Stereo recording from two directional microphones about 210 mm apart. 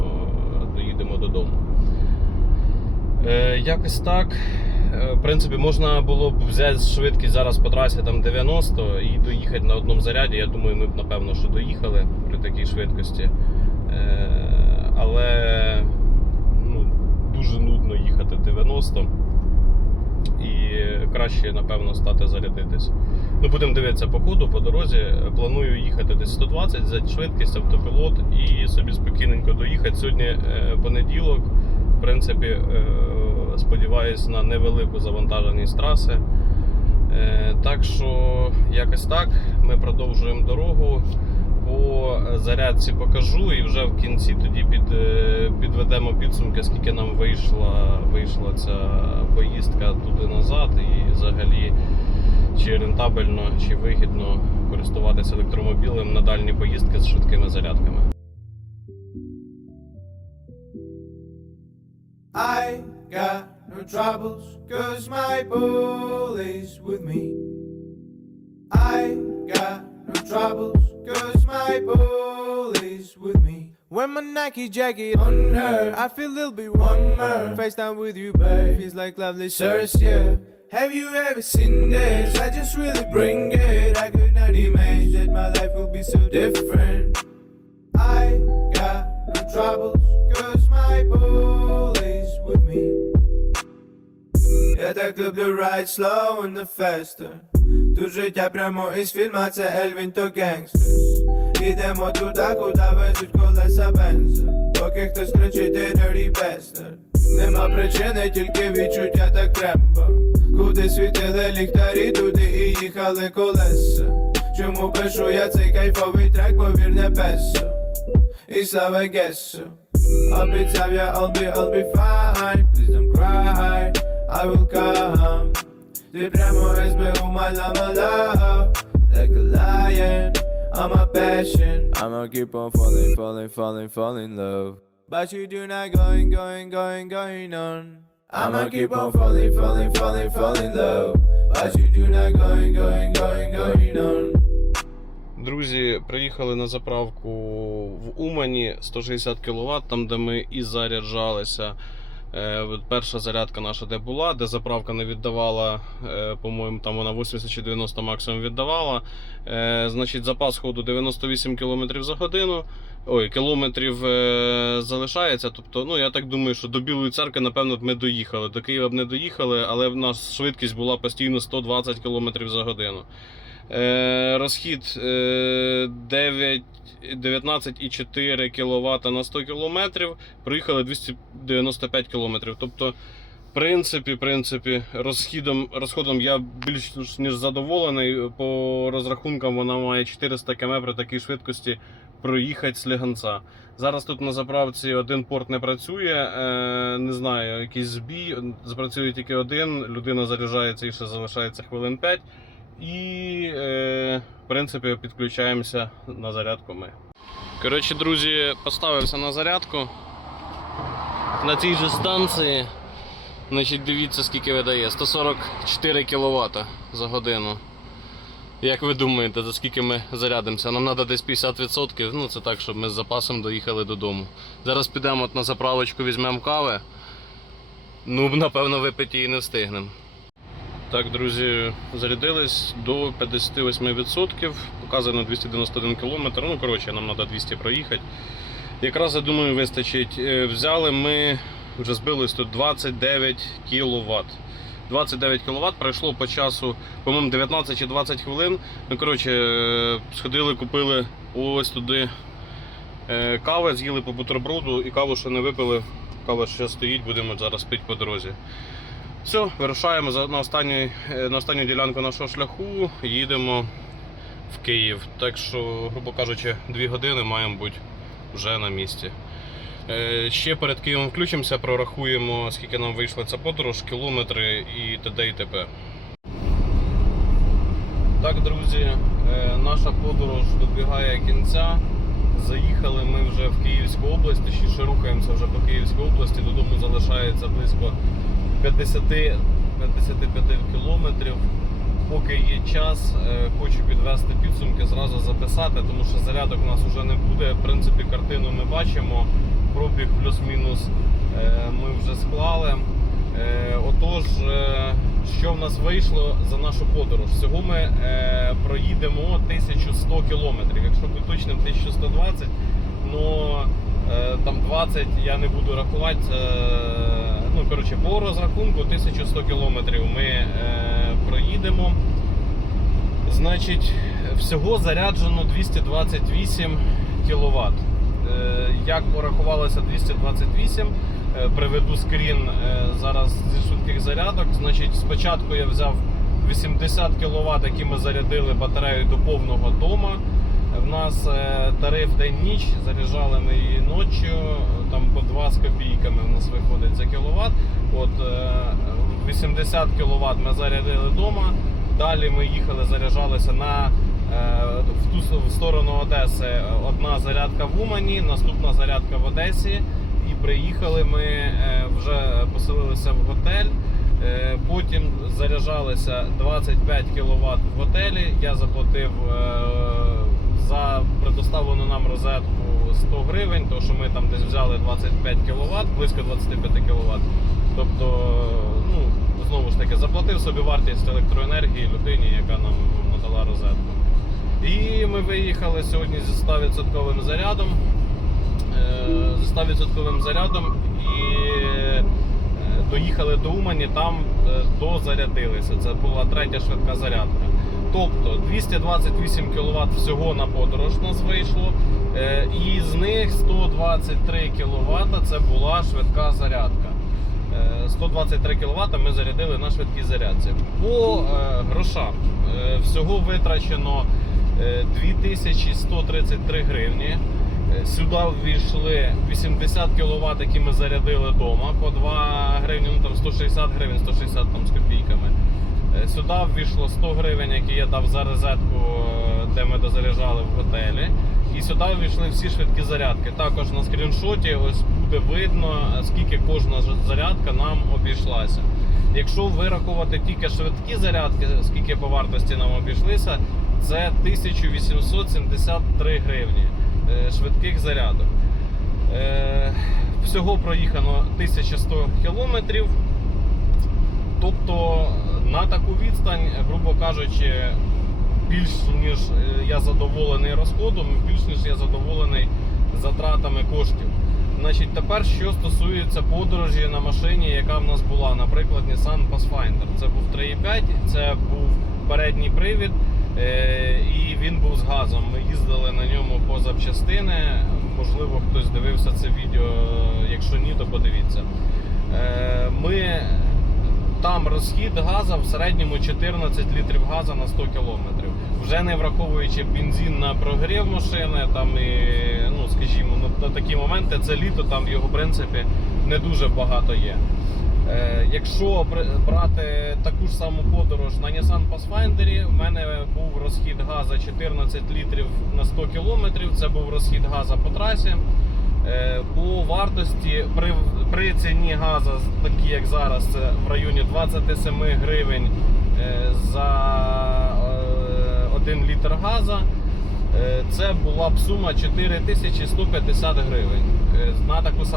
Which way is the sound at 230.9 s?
10° left (ahead or behind).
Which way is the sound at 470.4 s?
5° left (ahead or behind).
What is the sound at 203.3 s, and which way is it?
Speech, 25° left (ahead or behind).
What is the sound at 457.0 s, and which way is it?
Speech, 10° left (ahead or behind).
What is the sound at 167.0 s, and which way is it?
Speech, 5° left (ahead or behind).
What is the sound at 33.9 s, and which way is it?
Speech, 10° left (ahead or behind).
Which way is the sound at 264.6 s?
5° left (ahead or behind).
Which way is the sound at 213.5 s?
30° left (ahead or behind).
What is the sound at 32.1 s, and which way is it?
Speech, 10° left (ahead or behind).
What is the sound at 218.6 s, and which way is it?
Speech, 25° left (ahead or behind).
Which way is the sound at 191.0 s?
10° left (ahead or behind).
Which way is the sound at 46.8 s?
5° left (ahead or behind).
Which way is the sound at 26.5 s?
5° left (ahead or behind).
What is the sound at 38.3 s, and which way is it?
Speech, 5° left (ahead or behind).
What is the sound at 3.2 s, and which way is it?
Speech, 10° left (ahead or behind).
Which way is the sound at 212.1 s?
10° left (ahead or behind).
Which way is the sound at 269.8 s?
Centre (ahead or behind).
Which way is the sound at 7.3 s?
5° left (ahead or behind).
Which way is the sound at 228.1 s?
10° left (ahead or behind).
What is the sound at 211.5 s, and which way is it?
Speech, 5° right (ahead or behind).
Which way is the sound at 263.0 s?
5° left (ahead or behind).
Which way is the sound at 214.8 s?
20° left (ahead or behind).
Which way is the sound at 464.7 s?
5° left (ahead or behind).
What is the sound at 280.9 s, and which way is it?
Speech, 10° left (ahead or behind).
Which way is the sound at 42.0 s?
5° left (ahead or behind).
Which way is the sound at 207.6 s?
5° left (ahead or behind).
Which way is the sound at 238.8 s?
15° left (ahead or behind).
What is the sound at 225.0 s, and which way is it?
Speech, 10° left (ahead or behind).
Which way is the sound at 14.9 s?
5° left (ahead or behind).